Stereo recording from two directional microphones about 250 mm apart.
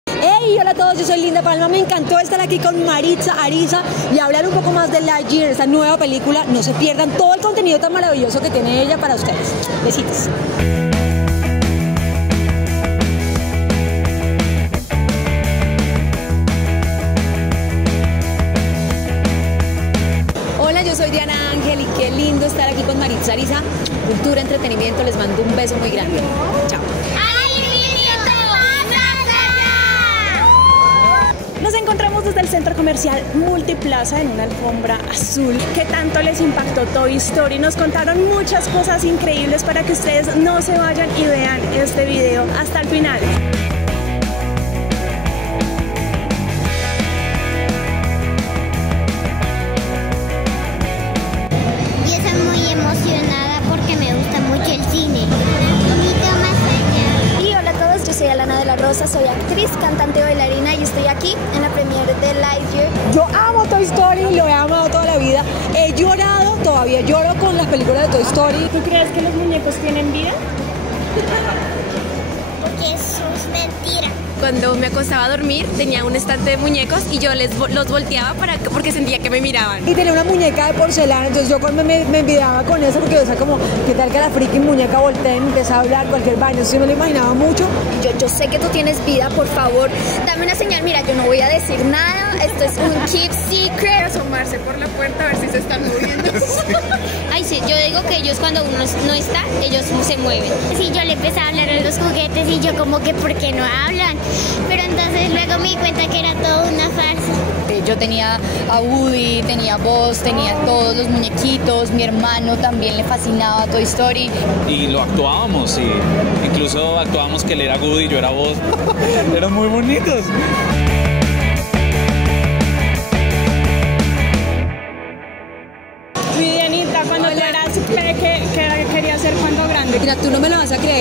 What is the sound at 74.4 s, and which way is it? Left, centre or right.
A woman's voice, left.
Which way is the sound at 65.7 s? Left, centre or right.
Left.